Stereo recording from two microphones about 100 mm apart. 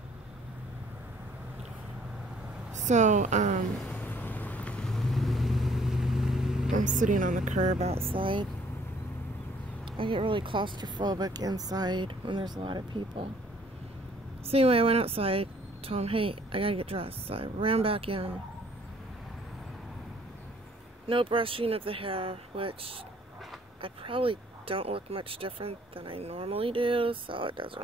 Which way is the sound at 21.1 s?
60° right (ahead or behind).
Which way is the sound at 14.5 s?
80° right.